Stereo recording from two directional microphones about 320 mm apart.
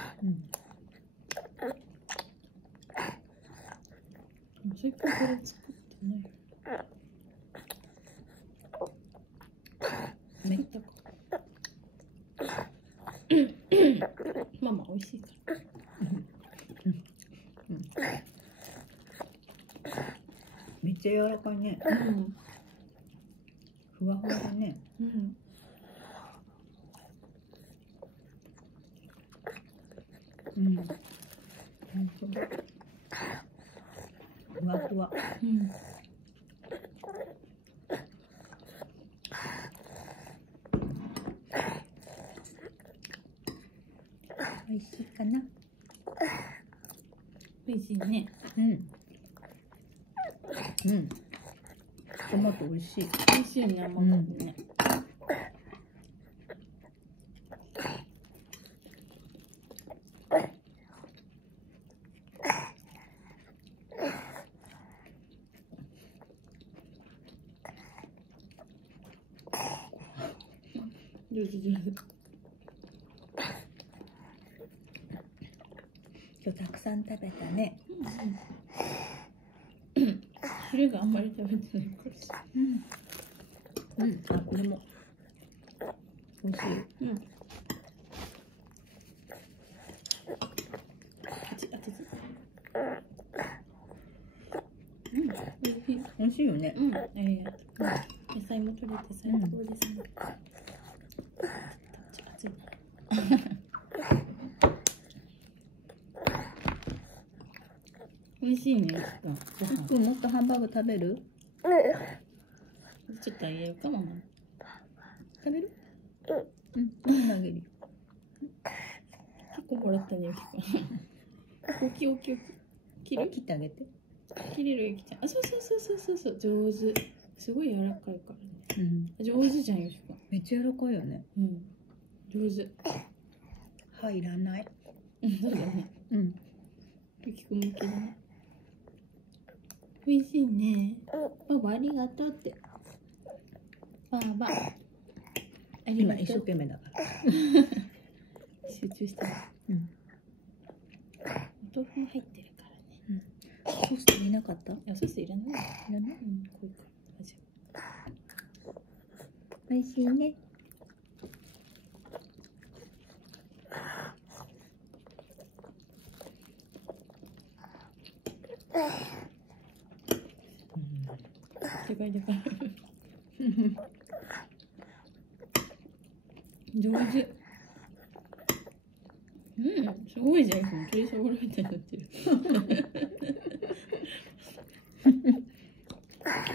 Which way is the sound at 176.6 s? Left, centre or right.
Centre.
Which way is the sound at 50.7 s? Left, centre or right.
Left.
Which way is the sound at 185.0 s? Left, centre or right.
Left.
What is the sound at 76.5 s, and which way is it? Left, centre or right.
A woman's voice, left.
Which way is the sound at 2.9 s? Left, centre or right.
Centre.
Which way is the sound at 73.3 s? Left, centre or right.
Centre.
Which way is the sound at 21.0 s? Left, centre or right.
Left.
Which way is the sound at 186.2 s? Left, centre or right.
Centre.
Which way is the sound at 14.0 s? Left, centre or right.
Centre.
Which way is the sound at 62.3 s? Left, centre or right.
Centre.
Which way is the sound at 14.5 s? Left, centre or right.
Right.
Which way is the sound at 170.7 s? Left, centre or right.
Centre.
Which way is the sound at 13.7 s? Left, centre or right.
Centre.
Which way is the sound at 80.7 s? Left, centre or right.
Centre.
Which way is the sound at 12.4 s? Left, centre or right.
Centre.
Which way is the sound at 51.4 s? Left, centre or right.
Centre.